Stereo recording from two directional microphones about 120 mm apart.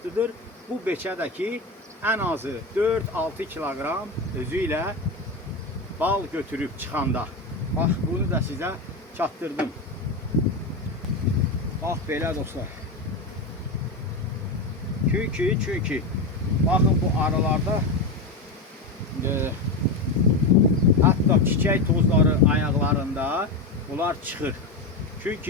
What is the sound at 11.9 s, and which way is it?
Speech, 20° right (ahead or behind).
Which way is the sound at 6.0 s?
15° right (ahead or behind).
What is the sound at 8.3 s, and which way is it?
Speech, 20° right (ahead or behind).